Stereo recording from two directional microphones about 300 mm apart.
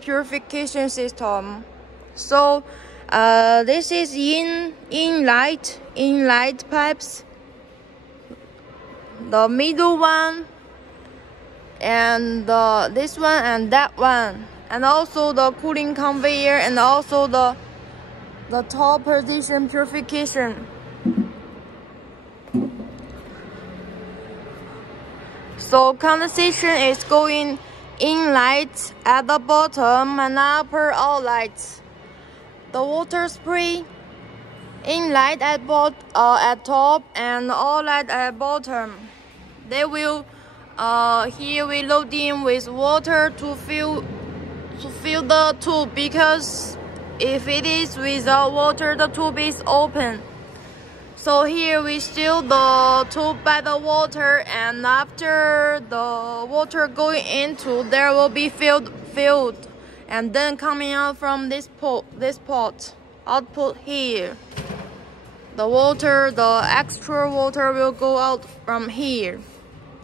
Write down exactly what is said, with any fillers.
purification system. So uh, this is in in light in light pipes. The middle one, and uh, this one and that one, and also the cooling conveyor, and also the the top position purification. So condensation is going in light at the bottom and upper outlet. The water spray in light at bot uh, at top and outlet at bottom. They will uh, here we load in with water to fill to fill the tube, because if it is without water, the tube is open. So here we seal the tube by the water, and after the water going into, there will be filled, filled, and then coming out from this pot, this pot, output here. The water, the extra water will go out from here.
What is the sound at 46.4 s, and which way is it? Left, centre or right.
Female singing, centre.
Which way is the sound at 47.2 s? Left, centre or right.
Centre.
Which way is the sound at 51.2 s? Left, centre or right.
Centre.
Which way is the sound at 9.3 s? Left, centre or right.
Centre.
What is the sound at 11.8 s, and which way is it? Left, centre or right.
Speech, centre.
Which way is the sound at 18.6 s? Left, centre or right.
Right.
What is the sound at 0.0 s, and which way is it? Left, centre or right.
Speech, centre.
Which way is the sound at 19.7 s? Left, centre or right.
Centre.